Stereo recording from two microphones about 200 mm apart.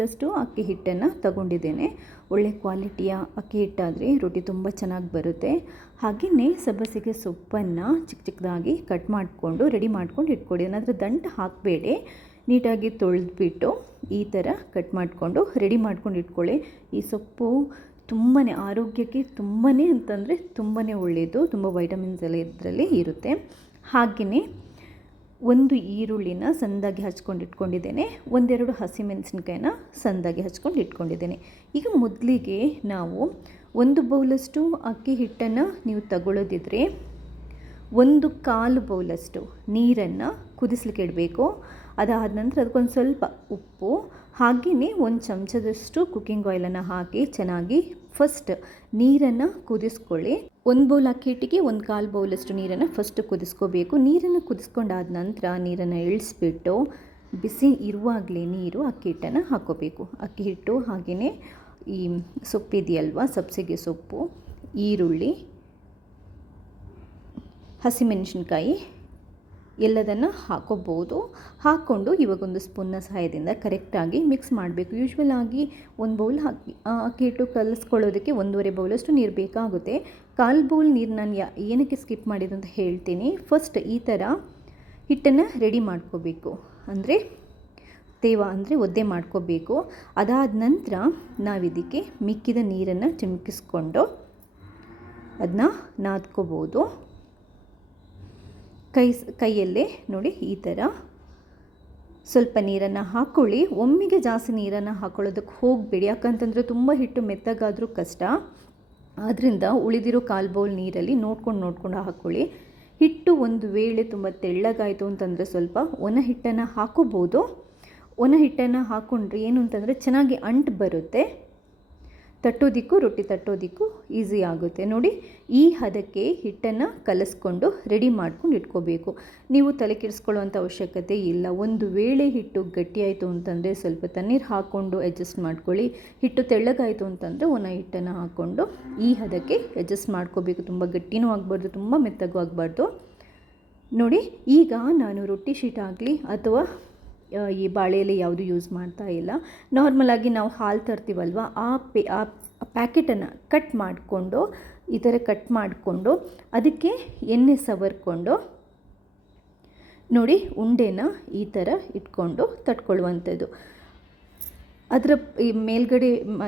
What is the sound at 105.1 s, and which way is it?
A woman's voice, 5° left (ahead or behind).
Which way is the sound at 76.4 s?
5° left (ahead or behind).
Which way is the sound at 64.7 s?
20° right (ahead or behind).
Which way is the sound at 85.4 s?
15° right (ahead or behind).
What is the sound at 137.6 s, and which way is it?
A woman's voice, 15° right (ahead or behind).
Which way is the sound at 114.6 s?
15° right (ahead or behind).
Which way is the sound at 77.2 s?
15° right (ahead or behind).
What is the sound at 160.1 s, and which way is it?
A woman's voice, 10° right (ahead or behind).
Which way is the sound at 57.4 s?
15° right (ahead or behind).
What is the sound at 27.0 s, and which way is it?
A woman's voice, 5° left (ahead or behind).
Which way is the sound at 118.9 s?
10° right (ahead or behind).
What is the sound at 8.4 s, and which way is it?
A woman's voice, 15° right (ahead or behind).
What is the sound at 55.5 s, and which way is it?
A woman's voice, 20° right (ahead or behind).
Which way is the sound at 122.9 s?
10° right (ahead or behind).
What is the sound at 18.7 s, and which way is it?
A woman's voice, 10° right (ahead or behind).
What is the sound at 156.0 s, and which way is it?
A woman's voice, 10° right (ahead or behind).